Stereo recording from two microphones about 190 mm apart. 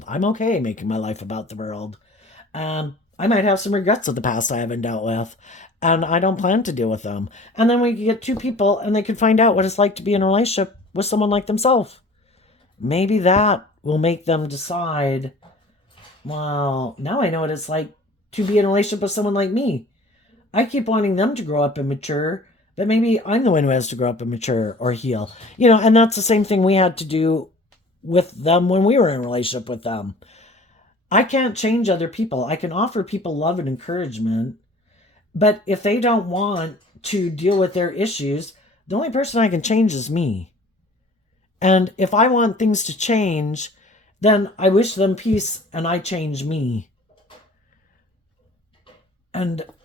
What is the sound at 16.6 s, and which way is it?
Speech, 35° left (ahead or behind).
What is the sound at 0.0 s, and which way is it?
Speech, 40° left (ahead or behind).